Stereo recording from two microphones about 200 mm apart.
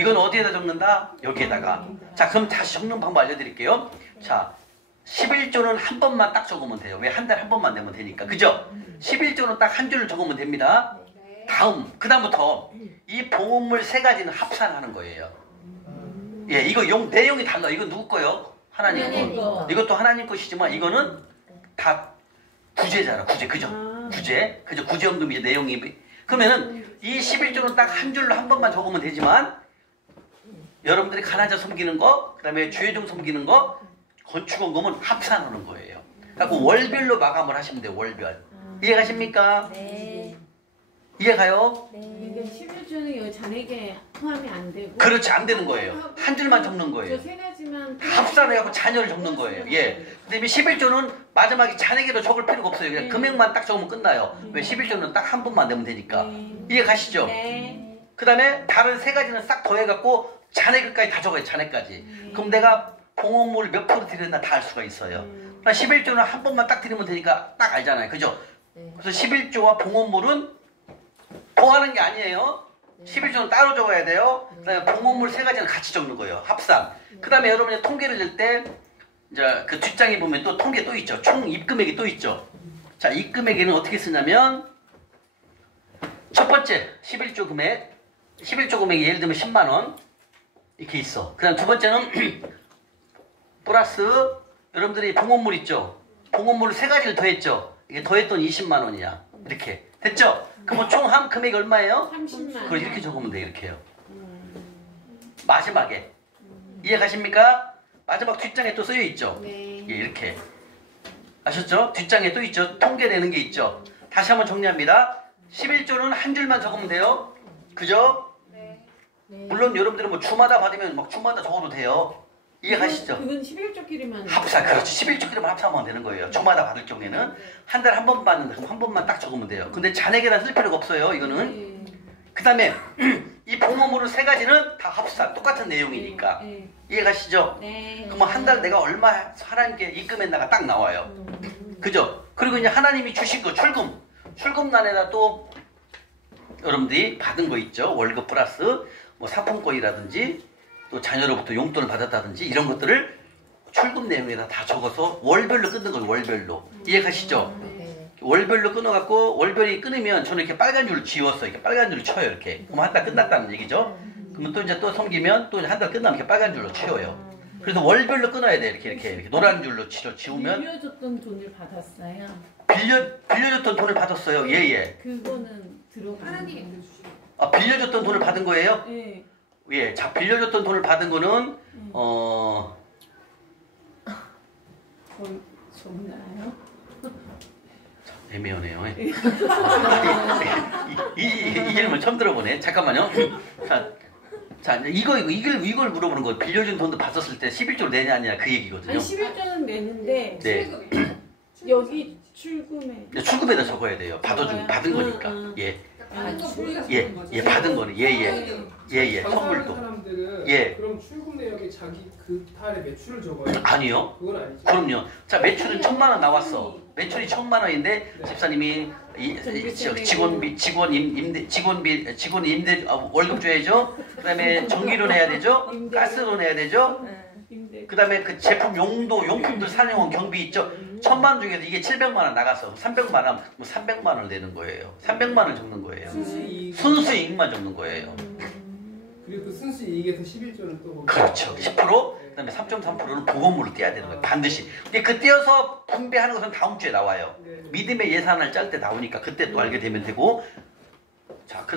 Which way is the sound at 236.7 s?
45° right (ahead or behind).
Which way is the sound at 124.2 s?
45° right (ahead or behind).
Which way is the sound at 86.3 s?
45° right (ahead or behind).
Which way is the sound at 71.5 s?
45° right (ahead or behind).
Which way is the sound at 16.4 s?
45° right (ahead or behind).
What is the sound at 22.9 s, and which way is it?
A man's voice, 50° right (ahead or behind).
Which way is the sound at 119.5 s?
45° right (ahead or behind).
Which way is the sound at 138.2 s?
45° right (ahead or behind).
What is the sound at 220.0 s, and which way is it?
A man's voice, 45° right (ahead or behind).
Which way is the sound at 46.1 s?
45° right (ahead or behind).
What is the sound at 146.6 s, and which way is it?
Speech, 45° right (ahead or behind).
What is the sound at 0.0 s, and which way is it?
A woman's voice, 45° right (ahead or behind).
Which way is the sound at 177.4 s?
45° right (ahead or behind).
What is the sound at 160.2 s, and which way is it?
Speech, 45° right (ahead or behind).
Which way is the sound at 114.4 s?
50° right (ahead or behind).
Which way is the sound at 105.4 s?
45° right (ahead or behind).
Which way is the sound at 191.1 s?
45° right (ahead or behind).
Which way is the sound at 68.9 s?
45° right (ahead or behind).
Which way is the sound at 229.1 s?
45° right (ahead or behind).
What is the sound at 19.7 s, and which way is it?
A woman's voice, 45° right (ahead or behind).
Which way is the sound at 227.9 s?
45° right (ahead or behind).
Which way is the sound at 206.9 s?
45° right (ahead or behind).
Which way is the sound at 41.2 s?
45° right (ahead or behind).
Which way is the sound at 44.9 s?
45° right (ahead or behind).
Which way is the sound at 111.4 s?
45° right (ahead or behind).